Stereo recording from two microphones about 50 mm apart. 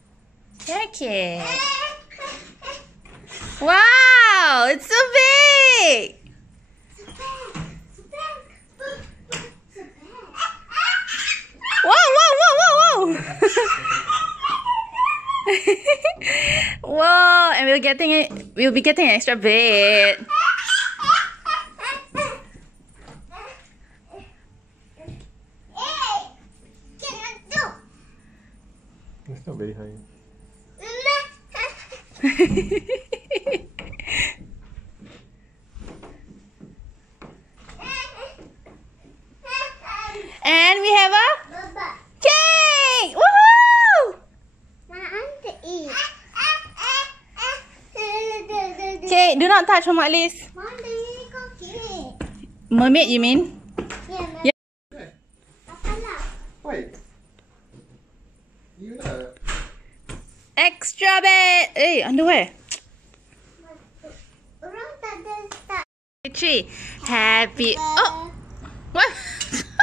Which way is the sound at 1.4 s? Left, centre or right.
Centre.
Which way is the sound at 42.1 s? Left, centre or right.
Right.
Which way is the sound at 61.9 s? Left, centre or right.
Left.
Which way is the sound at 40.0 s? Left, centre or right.
Centre.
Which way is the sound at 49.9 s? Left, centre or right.
Left.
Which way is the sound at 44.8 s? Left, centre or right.
Left.